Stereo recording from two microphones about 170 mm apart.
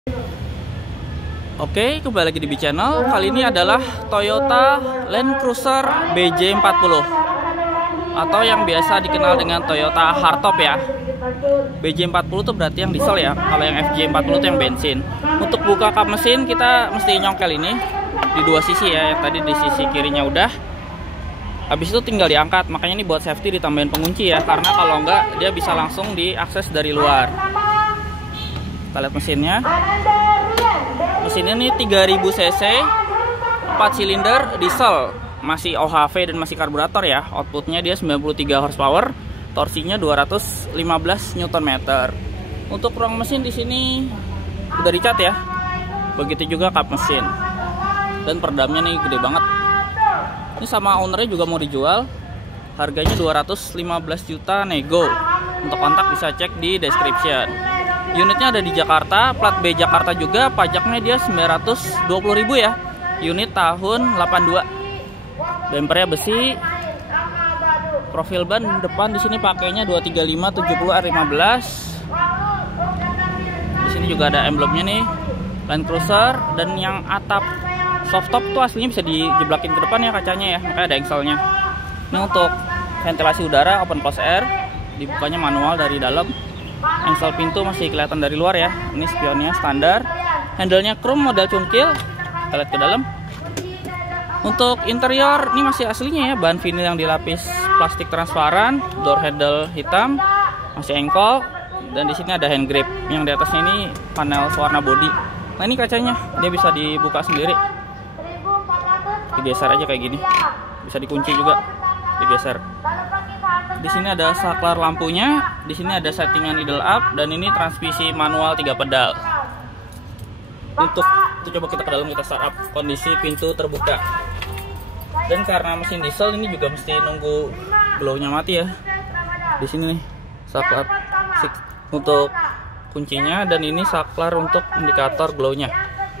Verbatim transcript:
Oke, kembali lagi di B Channel. Kali ini adalah Toyota Land Cruiser B J empat puluh atau yang biasa dikenal dengan Toyota Hardtop ya. B J empat puluh itu berarti yang diesel ya. Kalau yang F J empat puluh itu yang bensin. Untuk buka kap mesin kita mesti nyongkel ini di dua sisi ya. Yang tadi di sisi kirinya udah. Habis itu tinggal diangkat. Makanya ini buat safety ditambahin pengunci ya. Karena kalau enggak dia bisa langsung diakses dari luar. Kita lihat mesinnya. Mesin ini tiga ribu cc, empat silinder, diesel, masih O H V dan masih karburator ya. Outputnya dia sembilan puluh tiga horsepower, torsinya dua ratus lima belas newton meter. Untuk ruang mesin di sini udah dicat ya. Begitu juga kap mesin. Dan perdamnya nih gede banget. Ini sama ownernya juga mau dijual. Harganya dua ratus lima belas juta nego. Untuk kontak bisa cek di description. Unitnya ada di Jakarta, plat B Jakarta juga, pajaknya dia sembilan ratus dua puluh ribu ya. Unit tahun delapan dua. Bempernya besi. Profil ban depan di sini pakainya dua tiga lima tujuh puluh R lima belas. Di sini juga ada emblemnya nih, Land Cruiser, dan yang atap soft top tuh aslinya bisa dijeblakin ke depan ya kacanya ya, makanya ada engselnya. Ini untuk ventilasi udara open close air, dibukanya manual dari dalam. Engsel pintu masih kelihatan dari luar ya. Ini spionnya standar. Handle-nya chrome model cungkil. Kita lihat ke dalam. Untuk interior ini masih aslinya ya, bahan vinil yang dilapis plastik transparan, door handle hitam, masih engkol, dan di sini ada hand grip. Yang di atasnya ini panel warna body. Nah ini kacanya, dia bisa dibuka sendiri. Digeser aja kayak gini. Bisa dikunci juga, digeser. Di sini ada saklar lampunya, di sini ada settingan idle up, dan ini transmisi manual tiga pedal. Untuk itu coba kita ke dalam, kita startup. Kondisi pintu terbuka. Dan karena mesin diesel ini juga mesti nunggu glow-nya mati ya. Di sini nih saklar untuk kuncinya, dan ini saklar untuk indikator glow-nya.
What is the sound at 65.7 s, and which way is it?
Speech, 10° left (ahead or behind).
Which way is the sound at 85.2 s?
10° right (ahead or behind).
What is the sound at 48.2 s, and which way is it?
Speech, 30° right (ahead or behind).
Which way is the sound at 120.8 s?
30° right (ahead or behind).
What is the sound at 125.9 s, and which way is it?
Speech, 25° right (ahead or behind).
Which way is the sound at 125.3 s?
45° right (ahead or behind).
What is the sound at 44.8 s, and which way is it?
Speech, 15° right (ahead or behind).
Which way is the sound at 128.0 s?
15° right (ahead or behind).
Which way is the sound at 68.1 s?
5° left (ahead or behind).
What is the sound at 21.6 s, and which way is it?
Speech, centre (ahead or behind).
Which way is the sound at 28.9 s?
15° right (ahead or behind).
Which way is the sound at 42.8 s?
30° right (ahead or behind).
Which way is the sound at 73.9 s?
5° left (ahead or behind).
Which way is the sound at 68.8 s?
25° left (ahead or behind).